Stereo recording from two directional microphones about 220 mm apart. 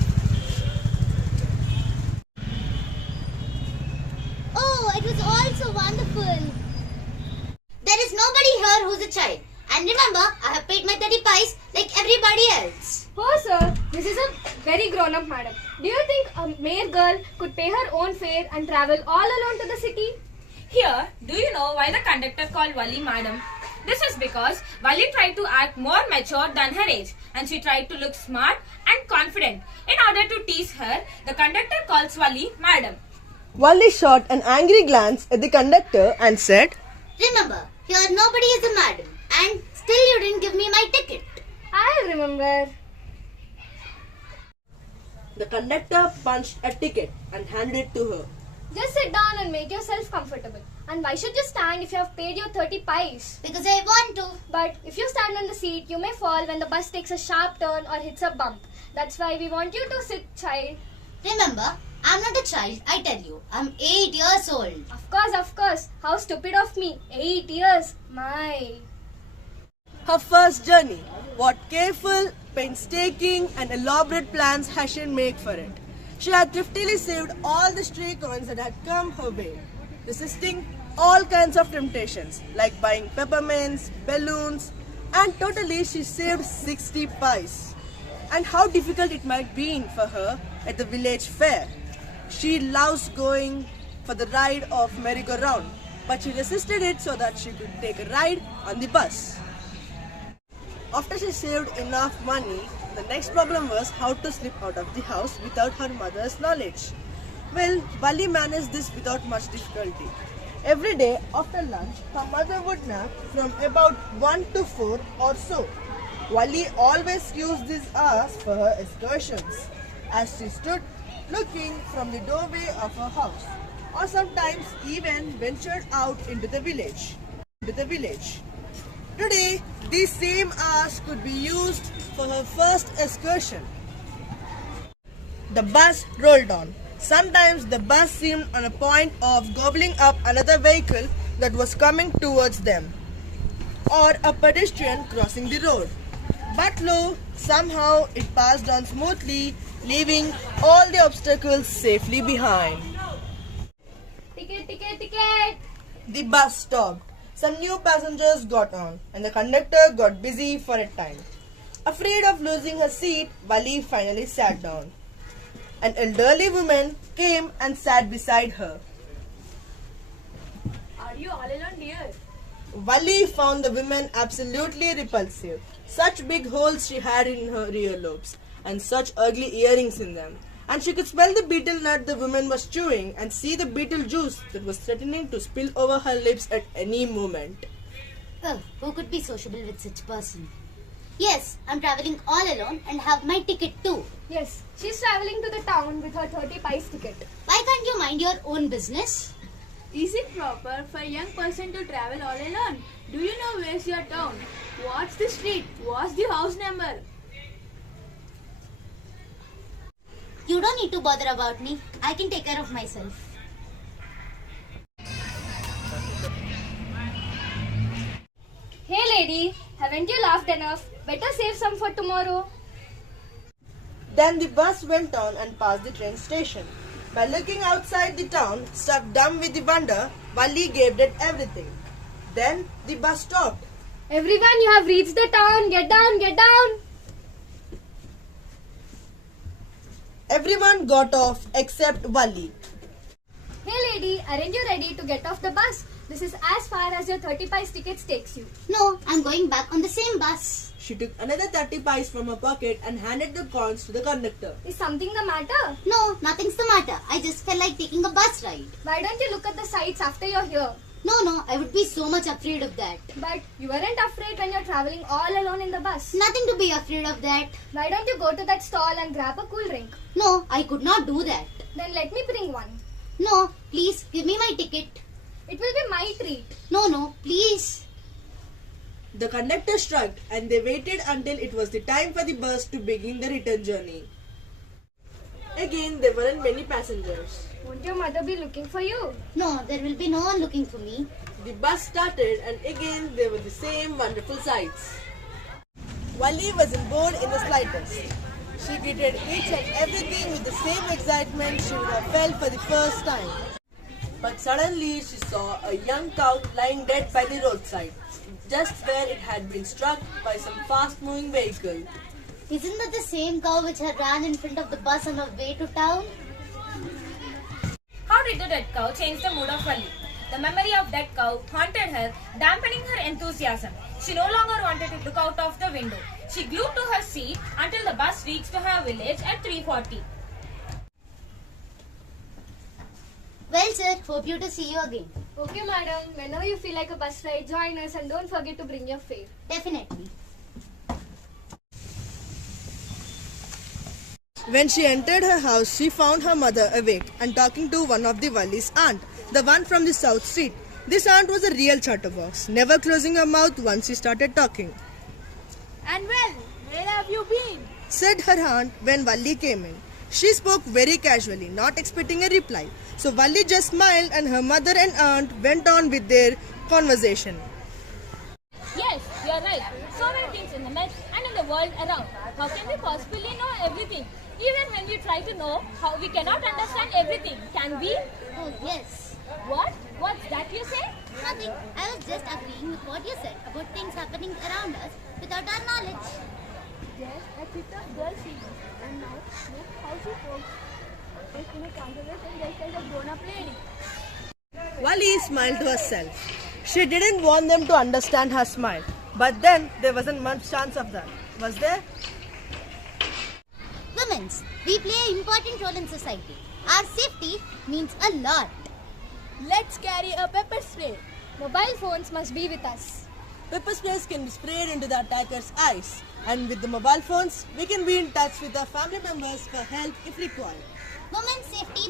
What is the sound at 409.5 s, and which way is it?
Speech, 15° left (ahead or behind).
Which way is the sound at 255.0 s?
15° right (ahead or behind).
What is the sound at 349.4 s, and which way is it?
Speech, 50° left (ahead or behind).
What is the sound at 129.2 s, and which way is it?
Speech, 25° left (ahead or behind).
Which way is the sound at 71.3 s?
5° left (ahead or behind).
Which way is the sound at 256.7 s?
15° left (ahead or behind).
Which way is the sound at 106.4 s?
5° left (ahead or behind).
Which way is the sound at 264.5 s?
15° right (ahead or behind).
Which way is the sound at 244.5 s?
10° right (ahead or behind).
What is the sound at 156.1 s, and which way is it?
A woman's voice, 25° right (ahead or behind).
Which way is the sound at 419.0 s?
35° left (ahead or behind).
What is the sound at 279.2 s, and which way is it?
Speech, 35° right (ahead or behind).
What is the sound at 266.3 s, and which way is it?
A child's voice, 15° left (ahead or behind).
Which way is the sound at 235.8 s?
20° left (ahead or behind).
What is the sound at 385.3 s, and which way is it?
Speech, 5° left (ahead or behind).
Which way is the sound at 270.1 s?
20° left (ahead or behind).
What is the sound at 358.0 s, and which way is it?
Speech, 35° left (ahead or behind).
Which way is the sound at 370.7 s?
20° left (ahead or behind).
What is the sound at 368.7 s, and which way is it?
Chatter, 20° left (ahead or behind).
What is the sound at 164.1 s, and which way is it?
A woman's voice, 30° right (ahead or behind).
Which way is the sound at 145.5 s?
75° left (ahead or behind).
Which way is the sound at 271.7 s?
10° right (ahead or behind).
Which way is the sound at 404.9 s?
10° left (ahead or behind).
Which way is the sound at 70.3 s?
10° left (ahead or behind).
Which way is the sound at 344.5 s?
35° left (ahead or behind).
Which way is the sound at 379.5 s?
20° left (ahead or behind).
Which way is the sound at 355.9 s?
5° left (ahead or behind).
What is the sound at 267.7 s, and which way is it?
A woman's voice, 10° right (ahead or behind).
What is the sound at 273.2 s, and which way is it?
Child singing, 20° left (ahead or behind).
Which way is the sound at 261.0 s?
20° left (ahead or behind).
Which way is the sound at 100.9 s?
10° left (ahead or behind).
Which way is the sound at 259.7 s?
15° right (ahead or behind).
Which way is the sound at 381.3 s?
Centre (ahead or behind).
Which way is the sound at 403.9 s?
15° left (ahead or behind).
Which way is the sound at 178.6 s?
25° left (ahead or behind).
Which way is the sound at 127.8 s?
35° right (ahead or behind).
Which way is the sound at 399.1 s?
5° right (ahead or behind).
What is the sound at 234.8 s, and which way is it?
A woman's voice, centre (ahead or behind).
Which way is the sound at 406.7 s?
10° left (ahead or behind).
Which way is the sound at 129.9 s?
45° left (ahead or behind).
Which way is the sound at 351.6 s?
50° left (ahead or behind).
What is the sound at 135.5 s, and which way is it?
Speech, 35° left (ahead or behind).